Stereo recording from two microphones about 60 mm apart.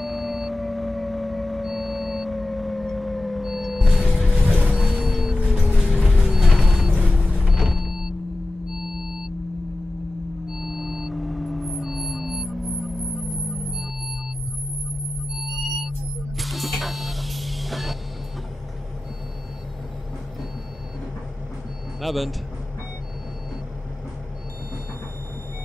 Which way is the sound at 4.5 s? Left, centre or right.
Right.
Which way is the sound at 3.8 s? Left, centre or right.
Centre.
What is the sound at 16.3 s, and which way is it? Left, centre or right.
Music, centre.